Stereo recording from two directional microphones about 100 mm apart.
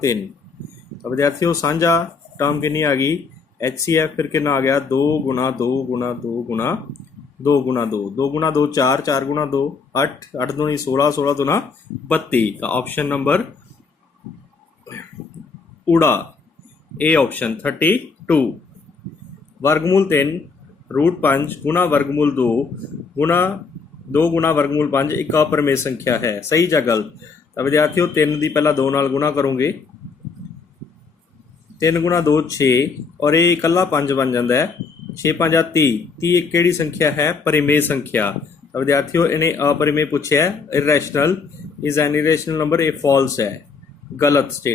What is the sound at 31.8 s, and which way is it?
Speech, 30° left (ahead or behind).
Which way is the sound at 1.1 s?
35° left (ahead or behind).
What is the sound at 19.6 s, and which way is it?
Speech, 30° left (ahead or behind).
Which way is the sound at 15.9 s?
25° left (ahead or behind).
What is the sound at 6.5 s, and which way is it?
Speech, 25° left (ahead or behind).